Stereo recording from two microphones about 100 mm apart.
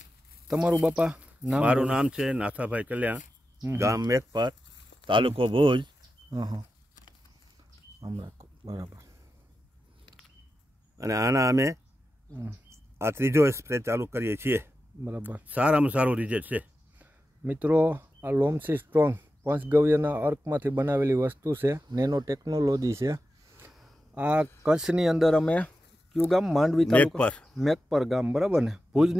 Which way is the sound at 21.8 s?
40° right (ahead or behind).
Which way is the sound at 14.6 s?
20° right (ahead or behind).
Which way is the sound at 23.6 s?
15° right (ahead or behind).